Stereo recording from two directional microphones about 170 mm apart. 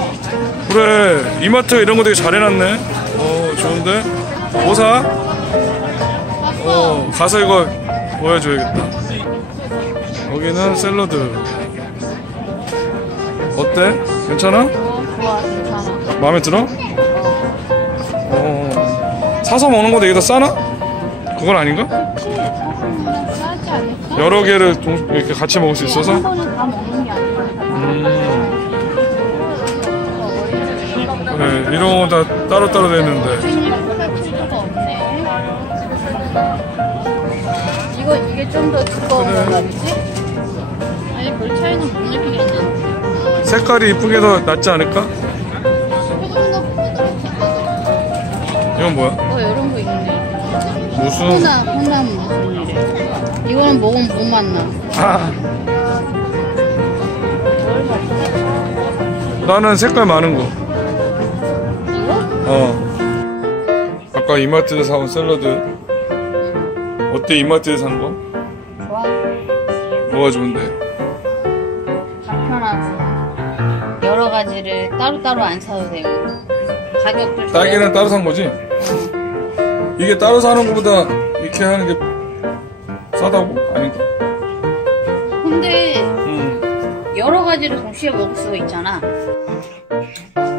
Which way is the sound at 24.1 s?
5° left (ahead or behind).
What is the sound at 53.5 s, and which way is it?
Speech, 50° right (ahead or behind).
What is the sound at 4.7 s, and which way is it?
Speech, centre (ahead or behind).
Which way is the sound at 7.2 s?
Centre (ahead or behind).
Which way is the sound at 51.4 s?
60° right (ahead or behind).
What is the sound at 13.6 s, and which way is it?
Speech, 15° left (ahead or behind).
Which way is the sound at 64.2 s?
5° left (ahead or behind).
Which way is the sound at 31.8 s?
Centre (ahead or behind).